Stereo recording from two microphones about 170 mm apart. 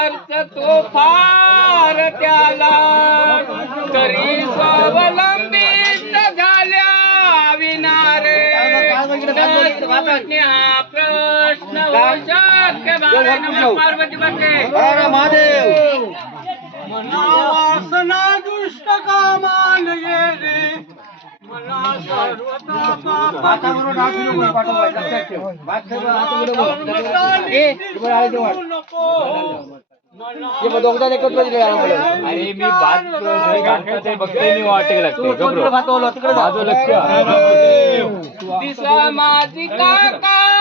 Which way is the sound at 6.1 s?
80° left.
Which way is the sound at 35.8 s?
35° left (ahead or behind).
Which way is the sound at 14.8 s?
90° left.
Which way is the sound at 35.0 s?
10° left (ahead or behind).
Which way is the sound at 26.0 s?
75° left (ahead or behind).